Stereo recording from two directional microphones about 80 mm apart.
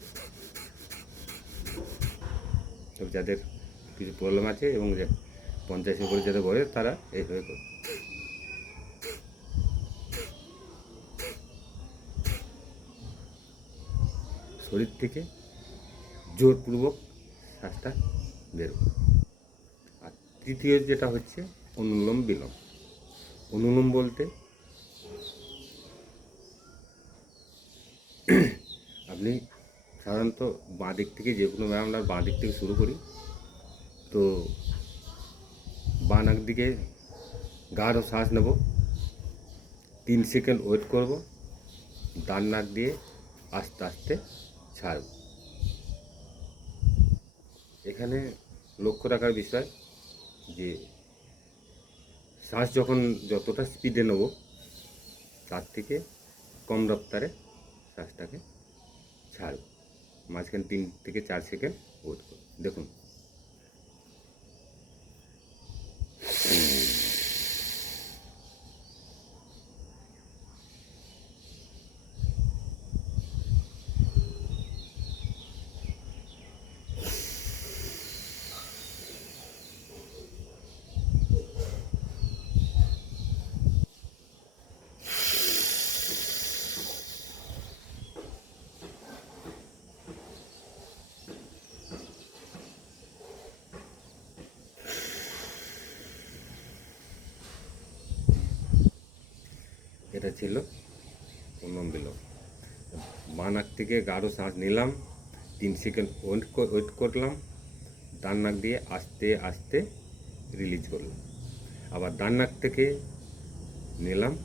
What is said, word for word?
তবে যাদের কিছু প্রবলেম আছে এবং পঞ্চাশের উপরে যাদের বয়স তারা এইভাবে করবে। শরীর থেকে জোরপূর্বক শ্বাসটা বেরোবে। আর তৃতীয় যেটা হচ্ছে অনুলোম বিলোম। অনুলোম বলতে আপনি সাধারণত বাঁ দিক থেকে যে কোনো ব্যায়াম আমরা বাঁ দিক থেকে শুরু করি, তো বাঁ নাক দিকে গাঢ় শ্বাস নেব, তিন সেকেন্ড ওয়েট করব, ডান নাক দিয়ে আস্তে আস্তে ছাড়ব। এখানে লক্ষ্য রাখার বিষয় যে শ্বাস যখন যতটা স্পিডে নেব তার থেকে কম রফতারে শ্বাসটাকে ছাড়ব। মাঝখানে তিন থেকে চার সেকেন্ড ওয়েট করব। দেখুন, এটা ছিল অনুলোম বিলোম। বাঁ নাক থেকে গাঢ় শ্বাস নিলাম, তিন সেকেন্ড ওয়েট ওয়েট করলাম, ডান নাক দিয়ে আস্তে আস্তে রিলিজ করলাম। আবার ডান নাক থেকে নিলাম,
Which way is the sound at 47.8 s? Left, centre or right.
Left.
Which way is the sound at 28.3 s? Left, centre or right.
Left.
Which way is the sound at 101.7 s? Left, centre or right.
Left.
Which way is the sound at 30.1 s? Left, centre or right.
Left.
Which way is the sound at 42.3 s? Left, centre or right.
Left.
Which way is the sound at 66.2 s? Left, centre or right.
Left.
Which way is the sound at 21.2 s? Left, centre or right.
Left.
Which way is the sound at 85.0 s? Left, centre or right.
Left.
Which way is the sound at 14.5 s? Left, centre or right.
Left.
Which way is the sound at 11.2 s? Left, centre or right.
Left.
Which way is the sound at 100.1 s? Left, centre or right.
Left.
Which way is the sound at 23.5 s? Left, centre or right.
Left.